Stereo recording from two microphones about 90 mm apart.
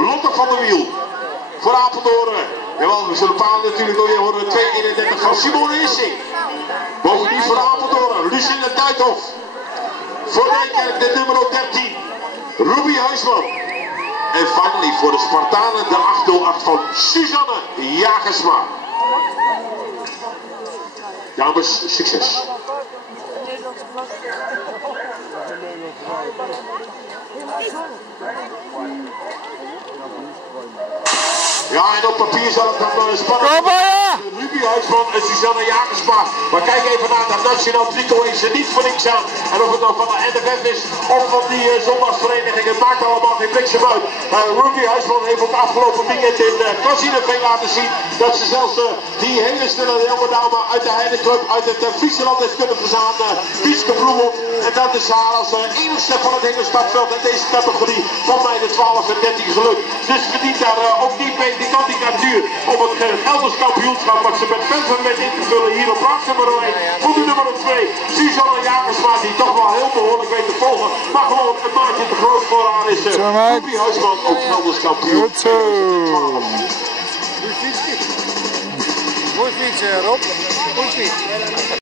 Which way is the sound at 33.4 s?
20° right (ahead or behind).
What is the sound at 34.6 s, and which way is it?
Speech, 35° left (ahead or behind).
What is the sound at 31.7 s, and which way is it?
Speech, 45° left (ahead or behind).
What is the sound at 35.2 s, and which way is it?
Speech, 15° right (ahead or behind).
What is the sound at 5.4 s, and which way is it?
A man's voice, 45° left (ahead or behind).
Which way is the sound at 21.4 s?
45° left (ahead or behind).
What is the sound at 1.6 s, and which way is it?
A man's voice, 45° left (ahead or behind).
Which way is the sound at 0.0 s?
45° left (ahead or behind).